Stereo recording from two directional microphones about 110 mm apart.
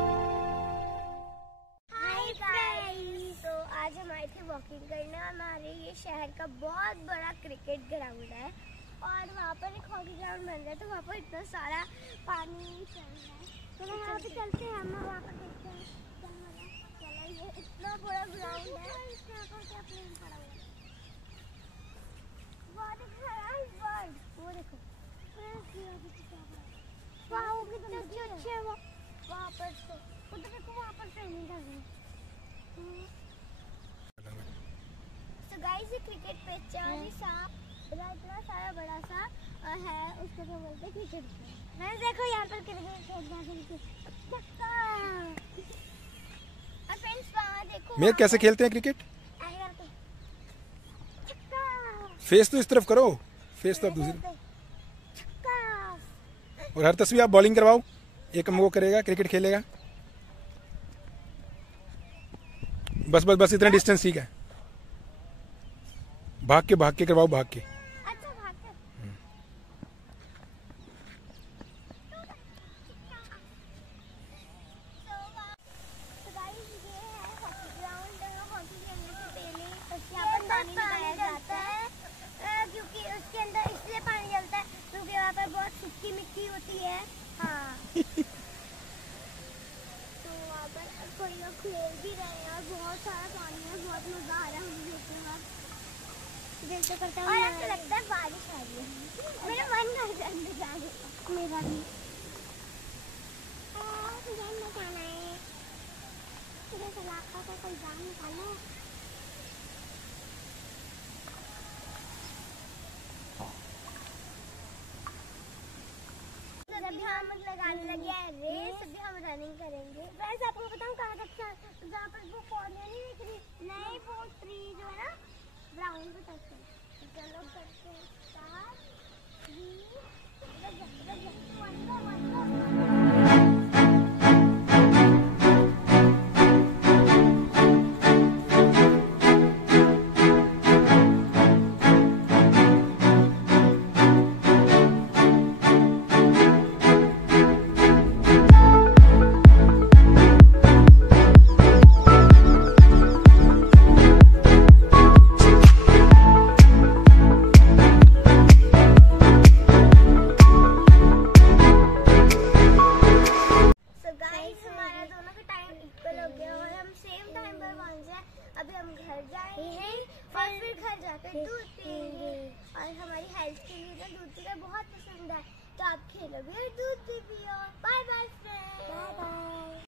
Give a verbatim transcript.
Hi guys, तो आज हम आए थे वॉकिंग करने। हमारे ये शहर का बहुत बड़ा क्रिकेट ग्राउंड है और वहाँ पर एक हॉकी ग्राउंड बन रहा है, तो वहाँ पर इतना सारा पानी चल रहा है। तो हम वहाँ पे चलते हैं, हम वहाँ पर देखते हैं। चलो, ये इतना बड़ा ग्राउंड है, क्या प्लेन पड़ा हुआ है। वो देखो वहाँ कितने अच्छे अच्छे हैं। वो वहाँ पर से उधर देखो, वहाँ पर ट्रेनिंग कर रही है। तो गाइस, ये क्रिकेट पिच है, इतना सारा बड़ा सा है, उसको क्या बोलते हैं, क्रिकेट पिच। मैंने देखो यहाँ पर क्रिकेट खेलना खेलते और फ्रेंड्स वहाँ देखो मैं कैसे खेलते हैं क्रिकेट। फेस तो इस तरफ करो, फेस तो आप दूसरी। और हर तस्वीर आप बॉलिंग करवाओ, एक वो करेगा, क्रिकेट खेलेगा। बस बस बस इतना डिस्टेंस ठीक है। भाग के भाग के करवाओ, भाग के। अच्छा, भाग के। तो गाइस, ये है हॉकी ग्राउंड। हॉकी खेलने से पहले यहाँ पर पानी लगाया जाता है, क्योंकि उसके अंदर इसलिए पानी चलता है क्योंकि वहाँ पर बहुत सूखी मिट्टी होती है। हाँ तो वहाँ पर कोई लोग खेल भी रहे हैं और बहुत सारा पानी है, बहुत मजा आ रहा है मुझे देखने में। जैसे करता है और ऐसा लगता है बारिश आ रही है। मेरा मन करता है अंदर जाने का। मेरा भी जान जाना है, इधर इलाका का कोई जान निकालो। अभी हम लगाने लगे हैं रेस, अभी हम रनिंग करेंगे। वैसे आपको बताऊं कहाँ तक, जहाँ पर वो पौधे नहीं दिख रही, नहीं वो ट्री जो है ना ग्राउंड पे तक। चलो करते हैं स्टार्ट। अभी हम घर जाएंगे और फिर घर जाकर दूध पिएंगे। और हमारी हेल्थ के लिए तो दूध पीना बहुत पसंद है, तो आप खेलो भी और दूध भी पियो। Bye bye friends, bye bye.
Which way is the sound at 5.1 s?
20° left (ahead or behind).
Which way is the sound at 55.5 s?
10° left (ahead or behind).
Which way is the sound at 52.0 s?
Centre (ahead or behind).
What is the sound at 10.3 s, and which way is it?
Speech, 25° left (ahead or behind).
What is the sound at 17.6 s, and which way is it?
Speech, 35° left (ahead or behind).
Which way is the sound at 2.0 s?
15° left (ahead or behind).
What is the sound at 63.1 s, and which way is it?
Speech, 5° left (ahead or behind).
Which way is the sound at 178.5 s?
35° left (ahead or behind).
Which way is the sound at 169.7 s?
20° left (ahead or behind).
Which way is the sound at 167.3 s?
25° left (ahead or behind).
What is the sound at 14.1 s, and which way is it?
Speech, 25° right (ahead or behind).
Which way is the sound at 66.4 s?
5° left (ahead or behind).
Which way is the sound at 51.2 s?
20° left (ahead or behind).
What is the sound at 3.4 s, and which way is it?
Music, 20° left (ahead or behind).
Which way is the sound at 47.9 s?
Centre (ahead or behind).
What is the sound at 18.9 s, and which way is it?
Duck, 35° left (ahead or behind).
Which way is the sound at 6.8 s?
15° left (ahead or behind).